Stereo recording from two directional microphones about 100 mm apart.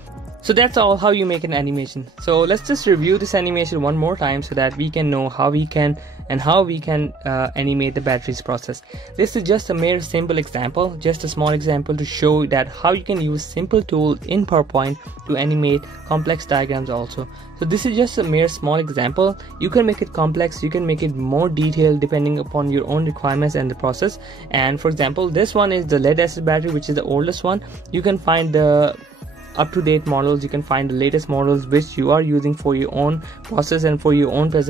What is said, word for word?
So that's all how you make an animation. So let's just review this animation one more time so that we can know how we can and how we can uh, animate the batteries process. This is just a mere simple example, just a small example to show that how you can use simple tool in PowerPoint to animate complex diagrams also. So this is just a mere small example. You can make it complex, you can make it more detailed depending upon your own requirements and the process. And for example, this one is the lead acid battery, which is the oldest one. You can find the up-to-date models, you can find the latest models which you are using for your own process and for your own presentation.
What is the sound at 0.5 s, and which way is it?
Speech, 50° right (ahead or behind).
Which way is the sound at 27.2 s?
50° right (ahead or behind).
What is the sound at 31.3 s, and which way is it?
Speech, 25° right (ahead or behind).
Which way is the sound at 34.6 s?
50° right (ahead or behind).